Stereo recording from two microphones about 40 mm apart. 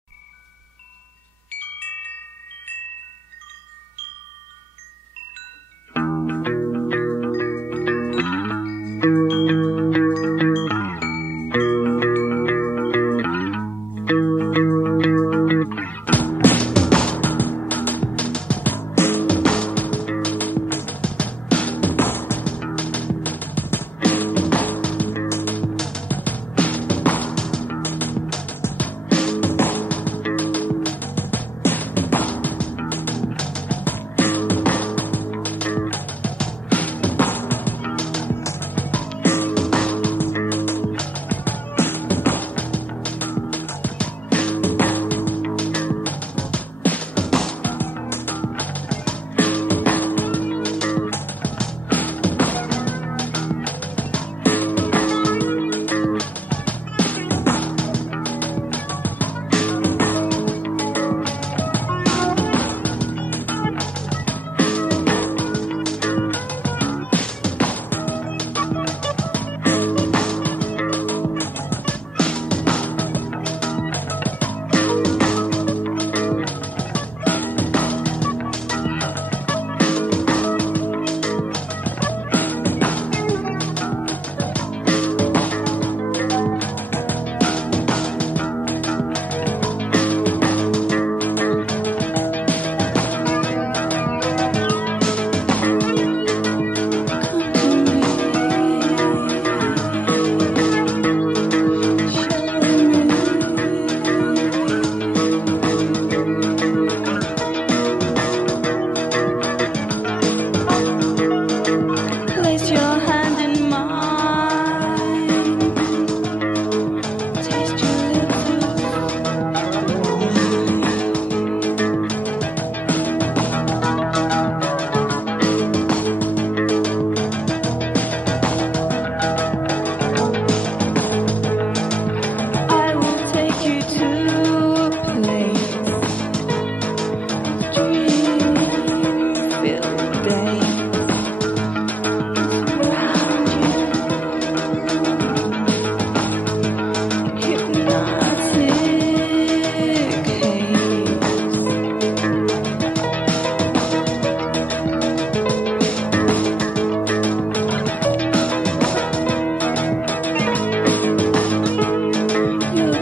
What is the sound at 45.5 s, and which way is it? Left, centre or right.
Music, left.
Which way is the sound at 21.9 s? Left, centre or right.
Left.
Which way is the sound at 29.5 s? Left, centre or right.
Left.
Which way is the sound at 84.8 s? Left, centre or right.
Left.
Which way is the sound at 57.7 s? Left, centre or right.
Left.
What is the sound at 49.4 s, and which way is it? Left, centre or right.
Music, left.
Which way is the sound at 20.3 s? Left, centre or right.
Left.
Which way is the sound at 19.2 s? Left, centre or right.
Left.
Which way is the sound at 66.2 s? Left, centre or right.
Left.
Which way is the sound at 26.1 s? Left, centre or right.
Left.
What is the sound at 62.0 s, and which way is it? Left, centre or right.
Music, left.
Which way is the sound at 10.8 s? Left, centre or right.
Left.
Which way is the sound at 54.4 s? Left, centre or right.
Left.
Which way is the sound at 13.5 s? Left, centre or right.
Left.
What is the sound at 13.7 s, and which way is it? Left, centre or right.
Music, left.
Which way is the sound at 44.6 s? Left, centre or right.
Left.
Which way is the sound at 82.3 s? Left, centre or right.
Left.